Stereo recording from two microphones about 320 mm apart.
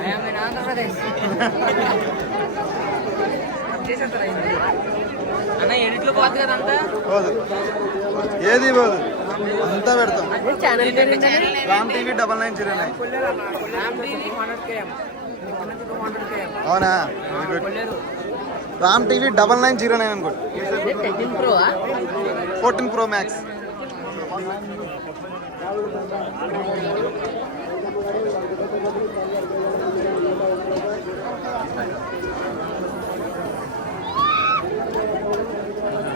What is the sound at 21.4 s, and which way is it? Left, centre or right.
Speech, left.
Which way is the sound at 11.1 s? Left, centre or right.
Right.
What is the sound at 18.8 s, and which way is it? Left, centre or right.
A man's voice, centre.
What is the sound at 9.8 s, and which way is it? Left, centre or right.
Speech, centre.